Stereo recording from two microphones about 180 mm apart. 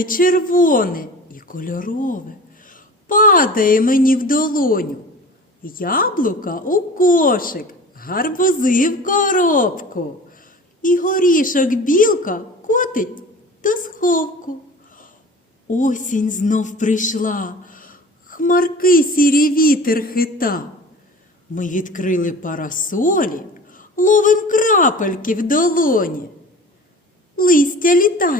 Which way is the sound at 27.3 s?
50° left (ahead or behind).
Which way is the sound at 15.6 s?
45° left (ahead or behind).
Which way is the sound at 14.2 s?
50° left (ahead or behind).